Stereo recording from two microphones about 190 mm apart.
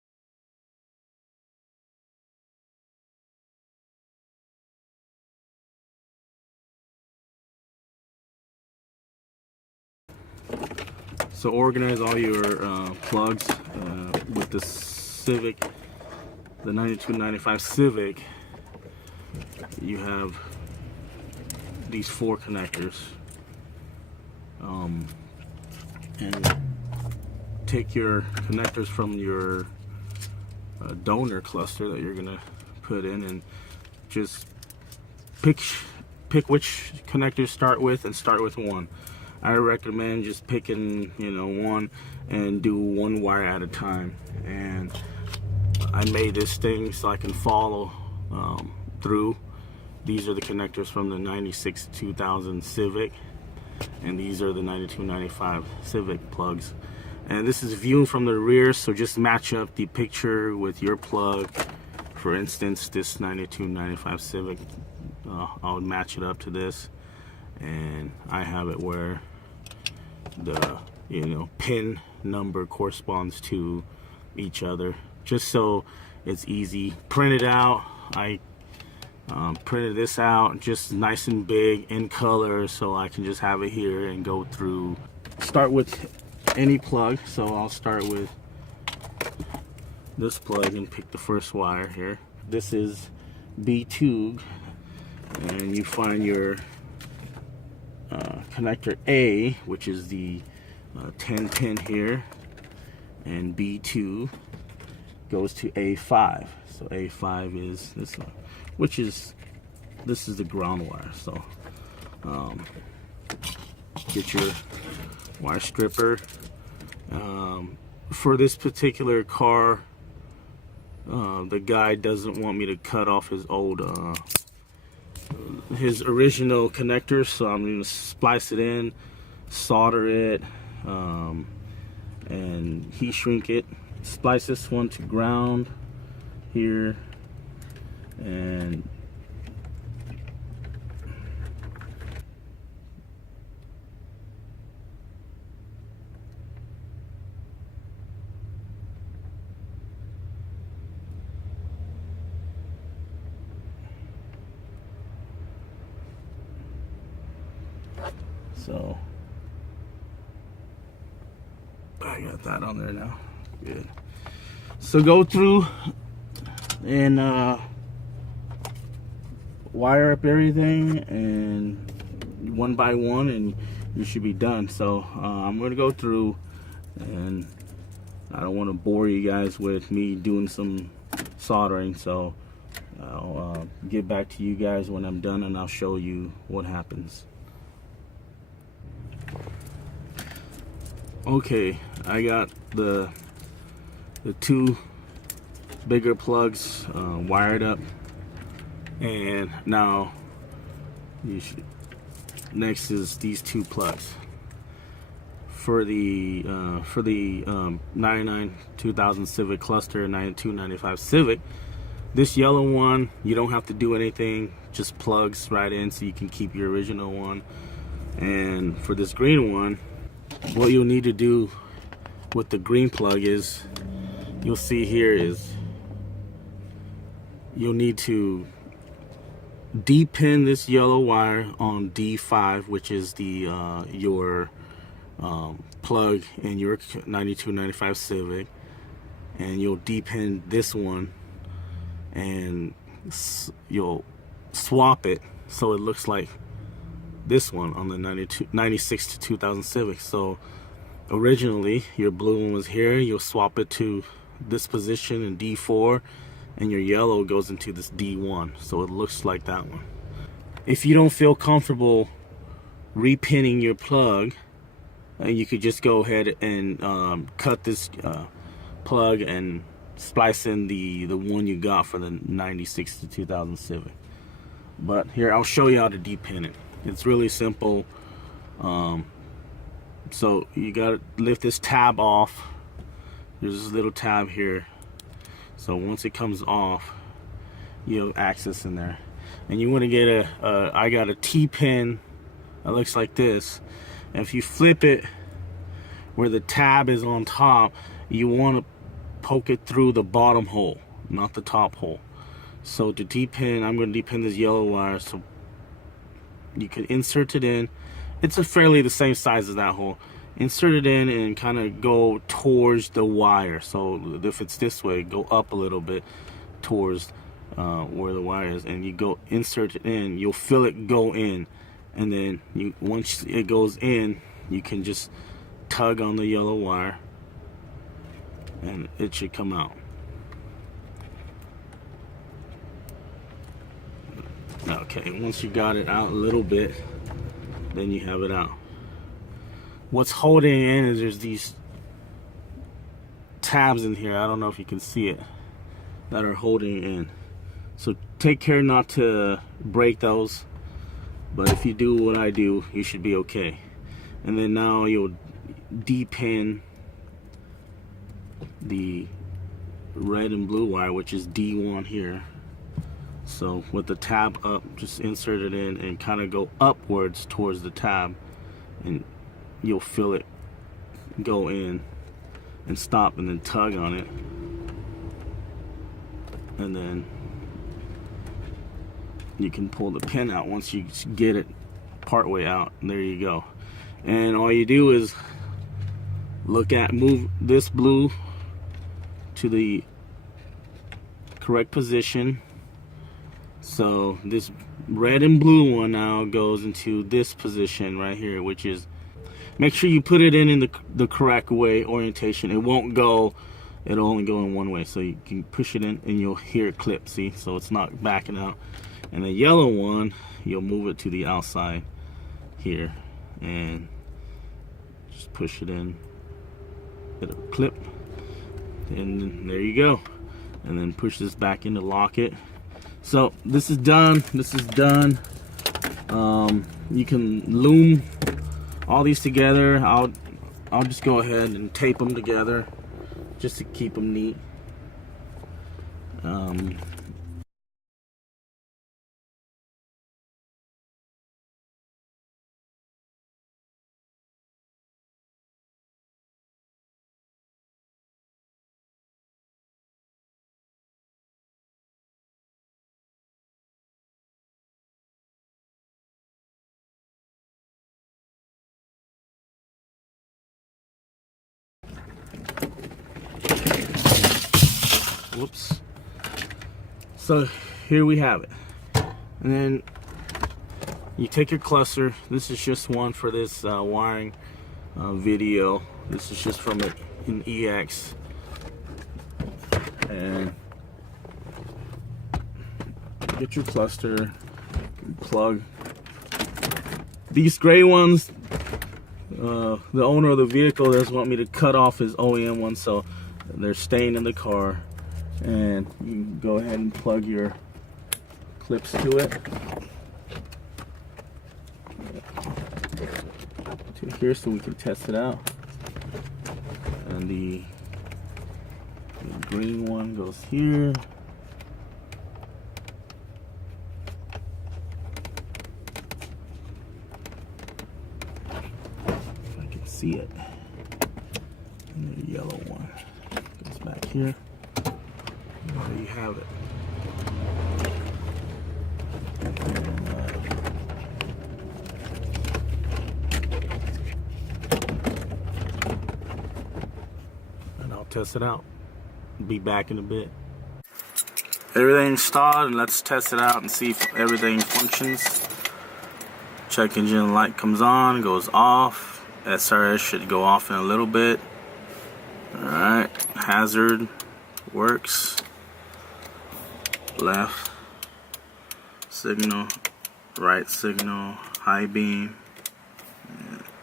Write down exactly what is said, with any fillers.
So organize all your uh, plugs uh, with the Civic, the ninety-two ninety-five Civic. You have these four connectors, um, and take your connectors from your uh, donor cluster that you're gonna put in, and just pick pick which connectors start with, and start with one. I recommend just picking, you know, one and do one wire at a time. And I made this thing so I can follow um, through. These are the connectors from the ninety-six two thousand Civic, and these are the ninety-two ninety-five Civic plugs. And this is viewing from the rear, so just match up the picture with your plug. For instance, this ninety-two ninety-five Civic, uh, I would match it up to this, and I have it where the you know pin number corresponds to each other, just so it's easy. Print it out. I um, printed this out just nice and big in color, so I can just have it here and go through. Start with any plug, so I'll start with this plug and pick the first wire here. This is B two, and you find your Uh, connector A, which is the uh, ten pin here, and B two goes to A five. So A five is this one, which is this is the ground wire. So um, get your wire stripper. Um, for this particular car, uh, the guy doesn't want me to cut off his old uh, his original connectors, so I'm going to splice it in, solder it, um, and heat shrink it. Splice this one to ground here, and so I got that on there now. Good. So go through and uh, wire up everything, and one by one, and you should be done. So uh, I'm going to go through, and I don't want to bore you guys with me doing some soldering, so I'll uh, get back to you guys when I'm done, and I'll show you what happens. Okay, I got the the two bigger plugs uh, wired up, and now you should, next is these two plugs for the uh, for the um, ninety-nine two thousand Civic cluster, ninety-two ninety-five Civic. This yellow one, you don't have to do anything, just plugs right in, so you can keep your original one. And for this green one, what you'll need to do with the green plug is, you'll see here is you'll need to D-pin this yellow wire on D five, which is the uh, your um, plug in your ninety-two ninety-five Civic, and you'll D-pin this one, and you'll swap it so it looks like this one on the ninety-two, ninety-six to two thousand Civic. So originally your blue one was here, you'll swap it to this position in D four, and your yellow goes into this D one, so it looks like that one. If you don't feel comfortable repinning your plug, and you could just go ahead and um, cut this uh, plug and splice in the the one you got for the ninety-six to two thousand Civic. But here, I'll show you how to depin it. It's really simple. Um, so you gotta lift this tab off. There's this little tab here. So once it comes off, you have access in there. And you want to get a, a I got a T-pin that looks like this. And if you flip it where the tab is on top, you want to poke it through the bottom hole, not the top hole. So to T-pin, I'm going to T-pin this yellow wire so you can insert it in. It's a fairly the same size as that hole. Insert it in and kind of go towards the wire. So if it's this way, go up a little bit towards uh, where the wire is, and you go insert it in. You'll feel it go in, and then you once it goes in, you can just tug on the yellow wire, and it should come out. Okay, once you got it out a little bit, then you have it out. What's holding it in is there's these tabs in here, I don't know if you can see it, that are holding it in. So take care not to break those, but if you do what I do, you should be okay. And then now you'll D-pin the red and blue wire, which is D one here. So with the tab up, just insert it in and kind of go upwards towards the tab, and you'll feel it go in and stop, and then tug on it, and then you can pull the pin out once you get it part way out, and there you go. And all you do is look at, move this blue to the correct position. So this red and blue one now goes into this position right here, which is, make sure you put it in in the, the correct way, orientation. It won't go, it'll only go in one way. So you can push it in and you'll hear it clip, see? So it's not backing out. And the yellow one, you'll move it to the outside here and just push it in. It'll clip, and there you go. And then push this back in to lock it. So this is done. This is done. Um, you can loom all these together. I'll I'll just go ahead and tape them together just to keep them neat. Um, Whoops. So here we have it. And then you take your cluster. This is just one for this uh, wiring uh, video. This is just from it in E X. And get your cluster, plug. These gray ones, uh, the owner of the vehicle doesn't want me to cut off his O E M one, so they're staying in the car. And you can go ahead and plug your clips to it. To here so we can test it out. And the, the green one goes here. If I can see it. And the yellow one goes back here. There you have it. And, uh, and I'll test it out. Be back in a bit. Everything's installed, and let's test it out and see if everything functions. Check engine light comes on, goes off. S R S should go off in a little bit. Alright, hazard works. Left signal, right signal, high beam,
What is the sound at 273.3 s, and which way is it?
Speech, 40° left (ahead or behind).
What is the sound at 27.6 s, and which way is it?
Speech, 55° left (ahead or behind).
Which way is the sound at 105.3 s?
45° left (ahead or behind).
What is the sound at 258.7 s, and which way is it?
Speech, 35° left (ahead or behind).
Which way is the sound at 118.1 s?
55° left (ahead or behind).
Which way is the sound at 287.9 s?
50° left (ahead or behind).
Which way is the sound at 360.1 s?
50° left (ahead or behind).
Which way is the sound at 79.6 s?
45° left (ahead or behind).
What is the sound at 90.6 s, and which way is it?
Speech, 60° left (ahead or behind).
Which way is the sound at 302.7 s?
50° left (ahead or behind).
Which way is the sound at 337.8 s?
50° left (ahead or behind).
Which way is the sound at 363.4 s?
55° left (ahead or behind).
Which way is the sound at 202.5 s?
55° left (ahead or behind).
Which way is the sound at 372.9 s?
50° left (ahead or behind).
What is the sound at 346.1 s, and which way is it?
Speech, 50° left (ahead or behind).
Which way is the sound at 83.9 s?
50° left (ahead or behind).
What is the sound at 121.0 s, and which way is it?
Speech, 55° left (ahead or behind).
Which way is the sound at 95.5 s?
50° left (ahead or behind).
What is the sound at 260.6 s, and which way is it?
Speech, 50° left (ahead or behind).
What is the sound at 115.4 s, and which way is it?
Speech, 60° left (ahead or behind).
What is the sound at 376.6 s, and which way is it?
Speech, 45° left (ahead or behind).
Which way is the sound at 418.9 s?
50° left (ahead or behind).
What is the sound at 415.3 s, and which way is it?
Speech, 45° left (ahead or behind).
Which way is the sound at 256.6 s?
45° left (ahead or behind).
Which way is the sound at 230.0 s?
50° left (ahead or behind).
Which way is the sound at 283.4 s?
55° left (ahead or behind).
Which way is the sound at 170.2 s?
50° left (ahead or behind).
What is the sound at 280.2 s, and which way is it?
Speech, 55° left (ahead or behind).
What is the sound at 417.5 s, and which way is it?
Speech, 45° left (ahead or behind).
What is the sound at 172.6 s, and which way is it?
Speech, 50° left (ahead or behind).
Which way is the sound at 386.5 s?
50° left (ahead or behind).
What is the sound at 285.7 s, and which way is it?
Speech, 55° left (ahead or behind).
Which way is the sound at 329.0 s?
50° left (ahead or behind).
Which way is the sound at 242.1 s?
50° left (ahead or behind).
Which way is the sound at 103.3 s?
55° left (ahead or behind).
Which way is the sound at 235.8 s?
50° left (ahead or behind).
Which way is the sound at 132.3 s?
50° left (ahead or behind).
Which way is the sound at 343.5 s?
45° left (ahead or behind).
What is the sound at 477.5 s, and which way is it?
Speech, 55° left (ahead or behind).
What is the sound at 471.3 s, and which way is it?
Speech, 50° left (ahead or behind).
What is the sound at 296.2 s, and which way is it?
Speech, 50° left (ahead or behind).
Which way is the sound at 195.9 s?
50° left (ahead or behind).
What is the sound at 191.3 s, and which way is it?
Speech, 55° left (ahead or behind).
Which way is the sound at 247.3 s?
40° left (ahead or behind).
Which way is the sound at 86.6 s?
50° left (ahead or behind).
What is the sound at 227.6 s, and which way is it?
Speech, 50° left (ahead or behind).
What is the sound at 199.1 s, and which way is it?
Speech, 55° left (ahead or behind).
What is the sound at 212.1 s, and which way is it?
Speech, 55° left (ahead or behind).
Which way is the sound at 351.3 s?
50° left (ahead or behind).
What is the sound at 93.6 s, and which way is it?
Speech, 40° left (ahead or behind).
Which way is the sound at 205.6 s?
55° left (ahead or behind).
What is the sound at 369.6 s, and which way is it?
Speech, 50° left (ahead or behind).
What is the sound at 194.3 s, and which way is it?
Speech, 55° left (ahead or behind).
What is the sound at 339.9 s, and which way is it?
Speech, 45° left (ahead or behind).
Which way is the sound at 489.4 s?
50° left (ahead or behind).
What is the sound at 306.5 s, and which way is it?
Speech, 50° left (ahead or behind).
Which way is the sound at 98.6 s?
40° left (ahead or behind).